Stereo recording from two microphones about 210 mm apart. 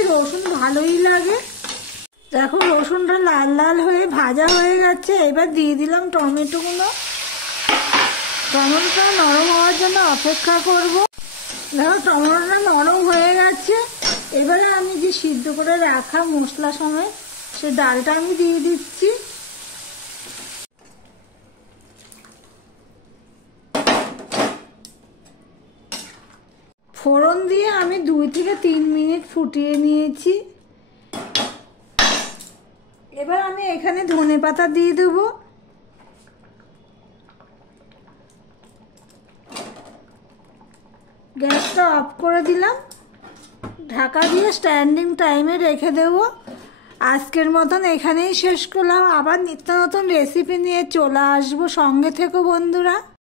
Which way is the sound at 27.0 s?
60° left (ahead or behind).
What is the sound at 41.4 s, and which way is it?
A child's voice, 55° left (ahead or behind).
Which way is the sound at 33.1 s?
30° left (ahead or behind).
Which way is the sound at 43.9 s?
50° left (ahead or behind).